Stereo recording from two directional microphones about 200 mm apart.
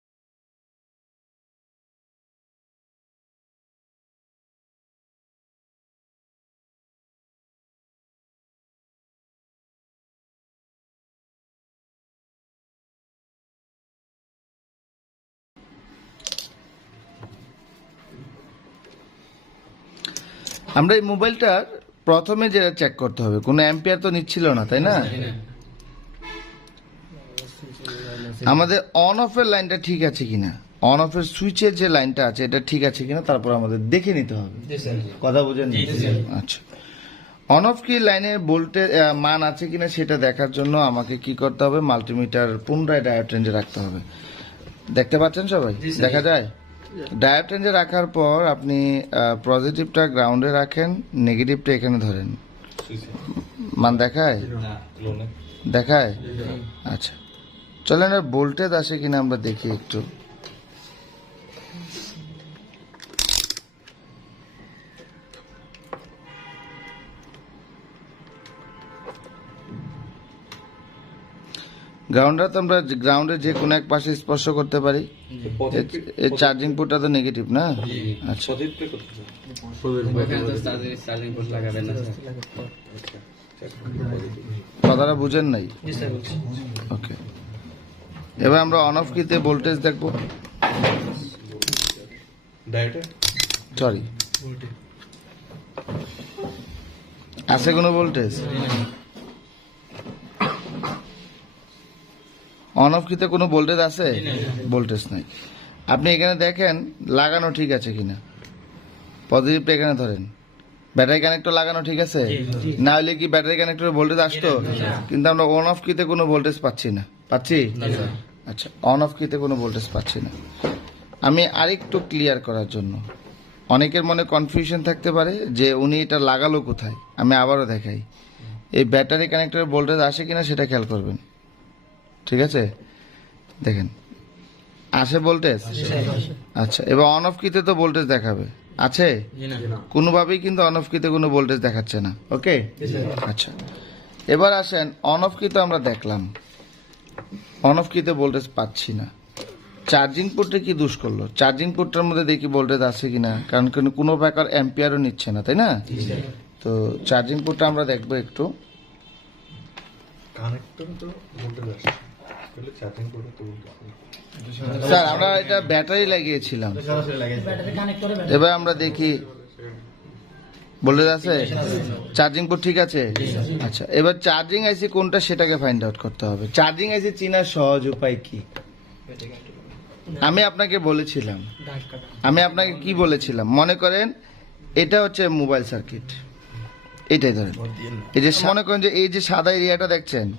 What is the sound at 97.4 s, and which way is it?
Speech, 35° left (ahead or behind).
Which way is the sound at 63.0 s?
5° right (ahead or behind).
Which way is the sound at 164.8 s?
30° left (ahead or behind).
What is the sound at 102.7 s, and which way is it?
Speech, 35° left (ahead or behind).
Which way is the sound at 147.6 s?
35° left (ahead or behind).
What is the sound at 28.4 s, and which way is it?
A man's voice, 40° left (ahead or behind).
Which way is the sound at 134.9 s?
45° left (ahead or behind).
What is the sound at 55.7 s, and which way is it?
Speech, 25° left (ahead or behind).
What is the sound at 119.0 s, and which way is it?
Speech, 20° left (ahead or behind).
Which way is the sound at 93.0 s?
Centre (ahead or behind).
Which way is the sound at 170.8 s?
30° left (ahead or behind).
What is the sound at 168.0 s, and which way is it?
A man's voice, 25° left (ahead or behind).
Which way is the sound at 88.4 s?
40° left (ahead or behind).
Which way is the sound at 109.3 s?
40° left (ahead or behind).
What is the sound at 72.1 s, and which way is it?
A man's voice, 30° left (ahead or behind).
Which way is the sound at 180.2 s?
35° left (ahead or behind).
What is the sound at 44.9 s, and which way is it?
Speech, 30° left (ahead or behind).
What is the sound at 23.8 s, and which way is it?
Speech, 25° left (ahead or behind).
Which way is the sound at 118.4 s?
30° left (ahead or behind).